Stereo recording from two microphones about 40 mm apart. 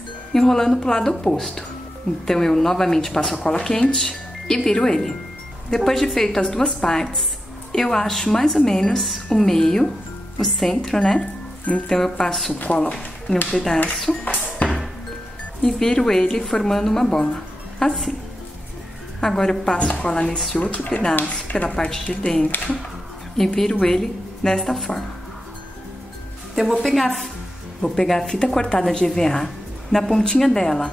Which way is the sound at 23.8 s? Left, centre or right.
Centre.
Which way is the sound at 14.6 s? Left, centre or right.
Left.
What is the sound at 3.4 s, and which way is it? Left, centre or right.
Speech, left.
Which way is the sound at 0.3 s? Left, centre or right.
Centre.